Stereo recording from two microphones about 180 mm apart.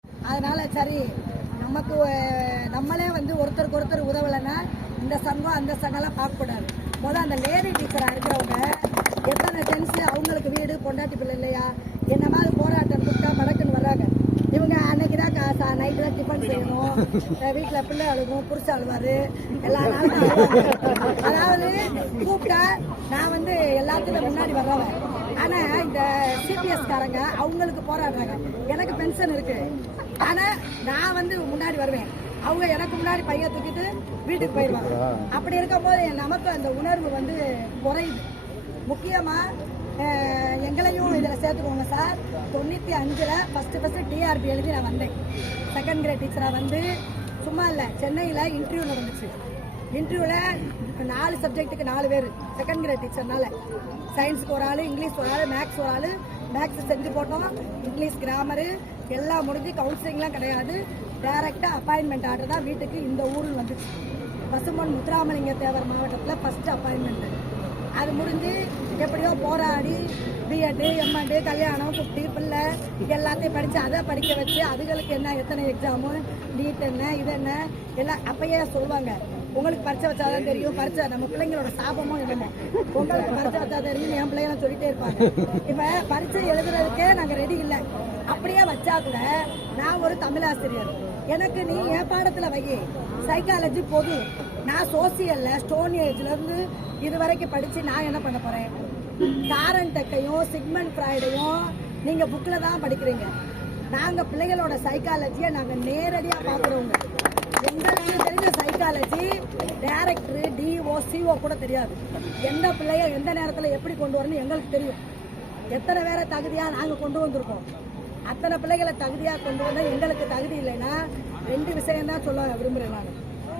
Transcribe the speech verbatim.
அதனால சரி நமக்கு நம்மளே வந்து ஒருத்தருக்கு ஒருத்தர் உதவலைன்னா இந்த சங்கம் அந்த சங்கம்லாம் பார்க்கக்கூடாது. முதல் அந்த லேடி டீச்சராக இருக்கிறவங்க எத்தனை ஜென்ஸு அவங்களுக்கு வீடு பொண்டாட்டி பிள்ளை இல்லையா, என்ன மாதிரி போராட்டம் கூப்பிட்டா மடக்குன்னு வர்றாங்க. இவங்க அன்னைக்கு தான் காசா நைட்டு தான் டிஃபன் செய்யணும், வீட்டில் பிள்ளை அழுகும், புருஷன் அழுவார், எல்லா நாளும். அதாவது கூப்பிட்டா நான் வந்து எல்லாத்துக்கும் முன்னாடி வர்றவன். ஆனால் இந்த சிபிஎஸ்காரங்க அவங்களுக்கு போராடுறாங்க. எனக்கு பென்ஷன் இருக்கு, ஆனால் நான் வந்து முன்னாடி வருவேன், அவங்க எனக்கு முன்னாடி பைய தூக்கிட்டு வீட்டுக்கு போயிடுவாங்க. அப்படி இருக்கும்போது நமக்கு அந்த உணர்வு வந்து குறையுது. முக்கியமாக எங்களையும் இதில் சேர்த்துக்கோங்க சார். தொண்ணூற்றி அஞ்சில் ஃபஸ்ட்டு ஃபஸ்ட்டு டிஆர்பி எழுதி நான் வந்தேன். செகண்ட் கிரேட் டீச்சராக வந்து சும்மா இல்லை, சென்னையில் இன்டர்வியூ நடந்துச்சு. இன்டர்வியூவில் நாலு சப்ஜெக்ட்டுக்கு நாலு பேர் செகண்ட் கிரேட் டீச்சர்னால, சயின்ஸுக்கு ஒரு ஆள், இங்கிலீஷ் ஒரு ஆள், மேக்ஸ் ஒரு ஆள். மேக்ஸ் செஞ்சு போட்டோம், இங்கிலீஷ் கிராமரு எல்லாம் முடிஞ்சு கவுன்சிலிங்லாம் கிடையாது, டைரெக்டாக அப்பாயின்மெண்ட் ஆர்டர் தான் வீட்டுக்கு இந்த ஊரில் வந்துச்சு. பசும்பொன் முத்துராமலிங்க தேவர் மாவட்டத்தில் ஃபஸ்ட்டு அப்பாயின்மெண்ட்டு. அது முடிஞ்சு எப்படியோ போராடி பிஎட்டு எம்எட்டு கல்யாணம் குட்டி பிள்ளை எல்லாத்தையும் படித்து அதை படிக்க வச்சு அதுகளுக்கு என்ன எத்தனை எக்ஸாமு, நீட் என்ன இது என்ன எல்லாம் அப்பயே சொல்லுவாங்க. உங்களுக்கு பரிச்சை வச்சாதான் தெரியும், பரிச்சை நம்ம பிள்ளைங்களோட சாபமும் என்னமோ, உங்களுக்கு பரிச்சை வச்சா தெரியும் என் பிள்ளைங்களும் சொல்லிட்டே இருப்பாங்க. இப்போ பரிச்சை எழுதுறதுக்கே நாங்கள் ரெடி இல்லை. அப்படியே வச்சா கூட நான் ஒரு தமிழாசிரியர், எனக்கு நீ என் பாடத்தில் வை. சைக்காலஜி பொது, நான் சோசியல்ல ஸ்டோன் ஏஜ்லேருந்து இது வரைக்கும் படித்து நான் என்ன பண்ண போகிறேன்? காரன் டெக்கையும் சிக்மண்ட் ஃப்ராய்டையும் நீங்கள் புக்கில் தான் படிக்கிறீங்க. நாங்கள் பிள்ளைகளோட சைக்காலஜியை நாங்கள் நேரடியாக பார்க்குறோங்க. எங்களுக்கு தெரிஞ்ச சைக்காலஜி டைரக்டரு டிஓ சிஓ கூட தெரியாது. எந்த பிள்ளைய எந்த நேரத்தில் எப்படி கொண்டு வரணும்னு எங்களுக்கு தெரியும். எத்தனை பேரை தகுதியாக நாங்கள் கொண்டு வந்திருக்கோம். அத்தனை பிள்ளைகளை தகுதியாக கொண்டு வந்தால் எங்களுக்கு தகுதி இல்லைன்னா ரெண்டு விஷயம் தான் சொல்ல விரும்புகிறேன் நான்.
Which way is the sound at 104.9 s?
15° left (ahead or behind).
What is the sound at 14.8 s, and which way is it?
Speech, 20° left (ahead or behind).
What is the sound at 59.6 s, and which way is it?
Speech, 10° left (ahead or behind).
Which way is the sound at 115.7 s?
10° left (ahead or behind).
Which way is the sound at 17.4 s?
15° left (ahead or behind).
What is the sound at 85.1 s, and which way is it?
Speech, 35° left (ahead or behind).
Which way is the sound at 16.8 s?
35° left (ahead or behind).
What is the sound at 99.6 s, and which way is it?
A woman's voice, 10° left (ahead or behind).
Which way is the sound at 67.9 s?
10° left (ahead or behind).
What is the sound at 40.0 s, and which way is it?
Speech, 15° left (ahead or behind).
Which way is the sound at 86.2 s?
10° left (ahead or behind).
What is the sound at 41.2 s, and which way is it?
Speech, 15° left (ahead or behind).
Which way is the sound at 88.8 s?
10° left (ahead or behind).